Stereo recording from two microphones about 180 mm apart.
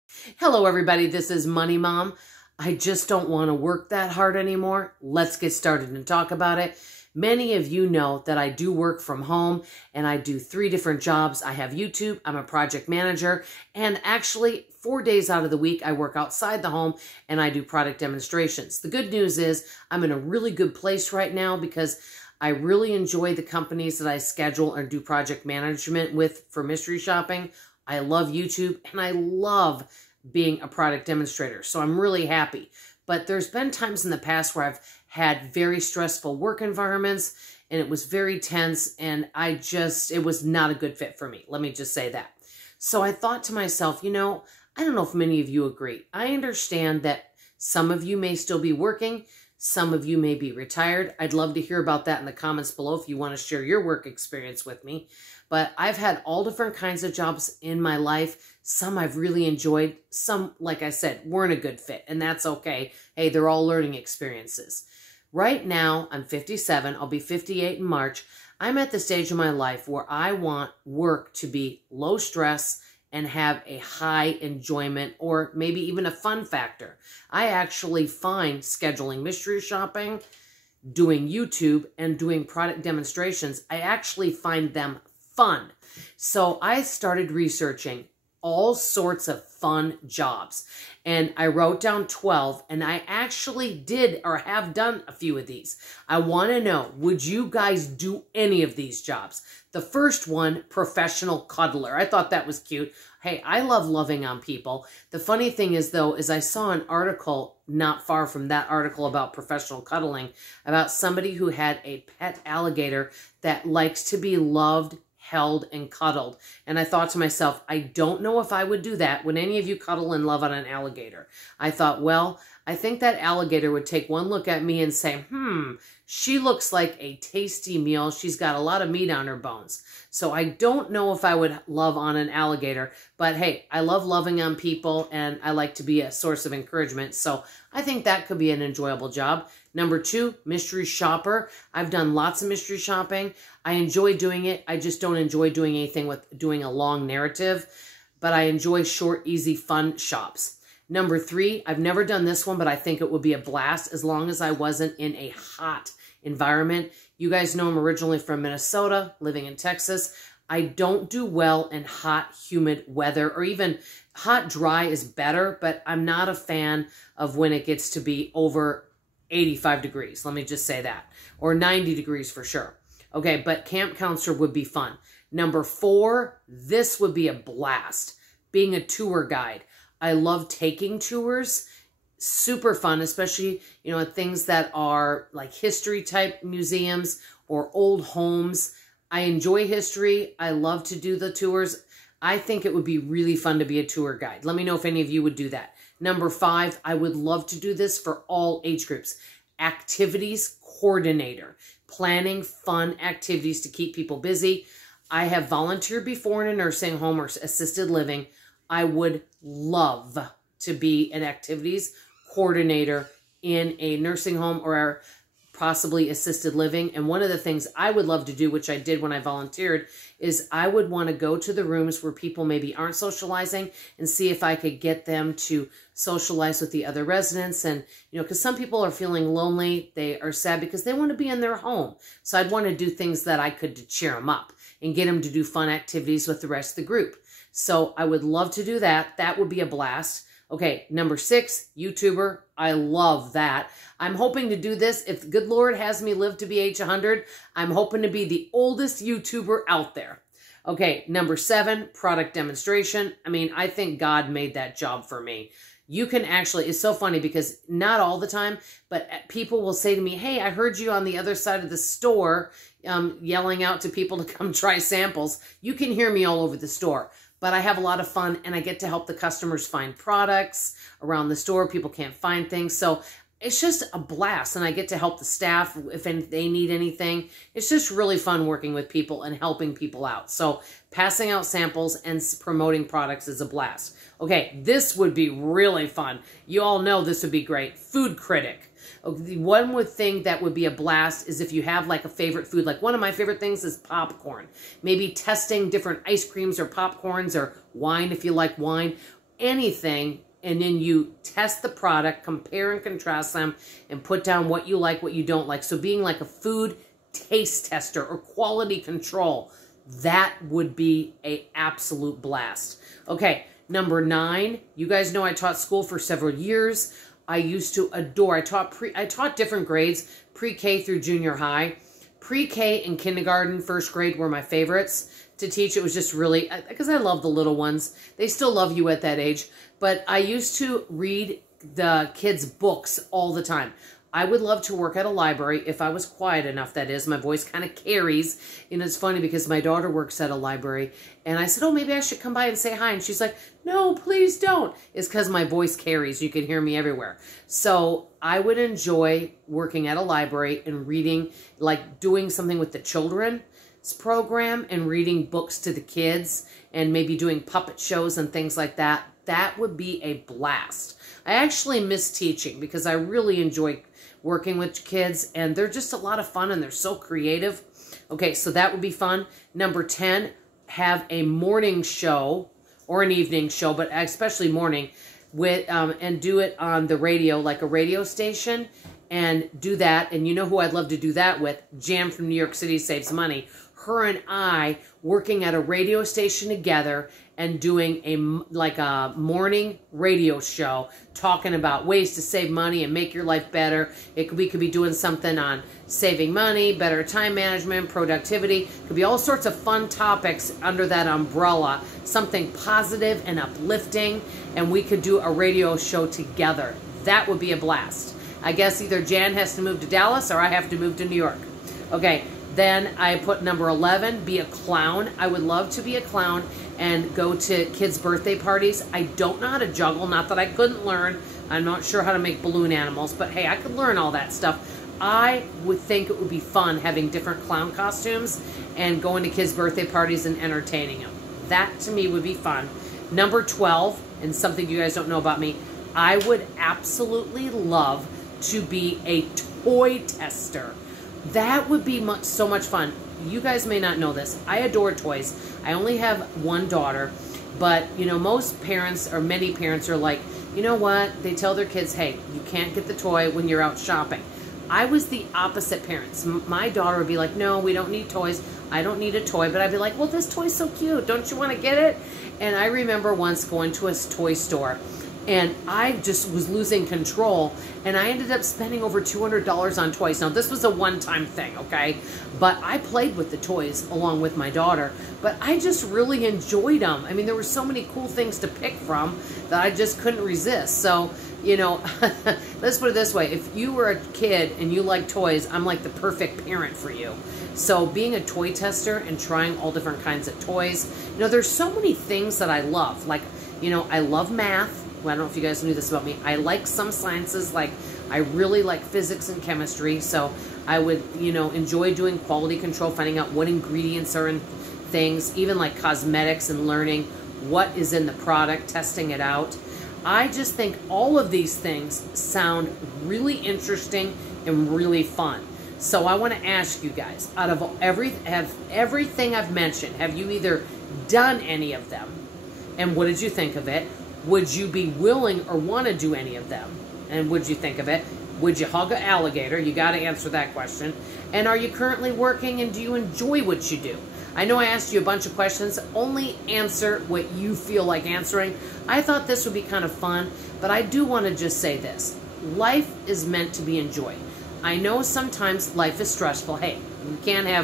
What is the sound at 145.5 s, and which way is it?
Speech, centre (ahead or behind).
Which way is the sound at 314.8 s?
15° left (ahead or behind).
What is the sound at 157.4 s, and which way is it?
Speech, 15° left (ahead or behind).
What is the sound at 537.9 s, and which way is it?
Speech, 10° left (ahead or behind).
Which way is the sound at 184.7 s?
Centre (ahead or behind).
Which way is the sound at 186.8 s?
15° left (ahead or behind).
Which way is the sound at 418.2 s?
5° left (ahead or behind).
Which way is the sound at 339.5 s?
Centre (ahead or behind).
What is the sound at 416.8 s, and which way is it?
Speech, centre (ahead or behind).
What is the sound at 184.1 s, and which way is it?
Speech, 15° left (ahead or behind).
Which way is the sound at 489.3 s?
10° left (ahead or behind).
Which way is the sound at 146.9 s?
5° left (ahead or behind).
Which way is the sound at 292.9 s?
Centre (ahead or behind).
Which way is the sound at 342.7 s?
15° left (ahead or behind).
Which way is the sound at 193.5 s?
Centre (ahead or behind).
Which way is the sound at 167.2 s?
Centre (ahead or behind).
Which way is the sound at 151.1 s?
Centre (ahead or behind).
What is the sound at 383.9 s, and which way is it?
Speech, centre (ahead or behind).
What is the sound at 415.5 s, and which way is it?
A woman's voice, 15° left (ahead or behind).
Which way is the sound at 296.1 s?
Centre (ahead or behind).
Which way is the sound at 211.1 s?
5° left (ahead or behind).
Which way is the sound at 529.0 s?
5° left (ahead or behind).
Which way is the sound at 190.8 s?
15° left (ahead or behind).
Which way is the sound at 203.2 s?
15° left (ahead or behind).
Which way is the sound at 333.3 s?
Centre (ahead or behind).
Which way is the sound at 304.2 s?
15° left (ahead or behind).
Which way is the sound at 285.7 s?
Centre (ahead or behind).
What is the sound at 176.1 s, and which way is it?
Speech, 15° left (ahead or behind).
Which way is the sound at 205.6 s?
15° left (ahead or behind).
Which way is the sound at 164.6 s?
Centre (ahead or behind).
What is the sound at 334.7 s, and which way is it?
Speech, 5° left (ahead or behind).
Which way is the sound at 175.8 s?
Centre (ahead or behind).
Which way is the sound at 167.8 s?
Centre (ahead or behind).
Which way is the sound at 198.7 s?
5° left (ahead or behind).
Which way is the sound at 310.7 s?
Centre (ahead or behind).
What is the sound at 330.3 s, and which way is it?
A woman's voice, 15° left (ahead or behind).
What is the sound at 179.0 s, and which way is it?
Speech, 15° left (ahead or behind).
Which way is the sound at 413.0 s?
Centre (ahead or behind).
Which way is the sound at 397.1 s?
15° left (ahead or behind).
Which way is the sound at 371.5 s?
15° left (ahead or behind).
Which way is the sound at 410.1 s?
15° left (ahead or behind).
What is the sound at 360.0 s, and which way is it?
Speech, centre (ahead or behind).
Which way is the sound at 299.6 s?
15° left (ahead or behind).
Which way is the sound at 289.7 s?
15° left (ahead or behind).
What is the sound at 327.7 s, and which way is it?
A woman's voice, 15° left (ahead or behind).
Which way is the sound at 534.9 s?
10° left (ahead or behind).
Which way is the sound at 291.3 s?
Centre (ahead or behind).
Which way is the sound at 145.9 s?
15° left (ahead or behind).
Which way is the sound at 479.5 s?
15° left (ahead or behind).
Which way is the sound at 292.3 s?
15° left (ahead or behind).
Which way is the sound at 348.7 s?
15° left (ahead or behind).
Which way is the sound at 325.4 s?
15° left (ahead or behind).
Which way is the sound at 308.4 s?
20° left (ahead or behind).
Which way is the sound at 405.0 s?
5° left (ahead or behind).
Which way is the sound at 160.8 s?
Centre (ahead or behind).